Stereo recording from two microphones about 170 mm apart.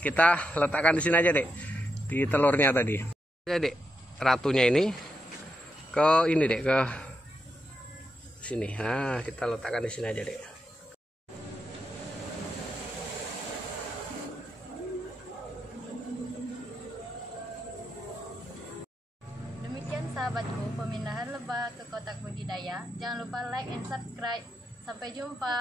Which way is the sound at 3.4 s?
Centre (ahead or behind).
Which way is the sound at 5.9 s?
5° left (ahead or behind).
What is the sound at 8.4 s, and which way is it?
Speech, 5° left (ahead or behind).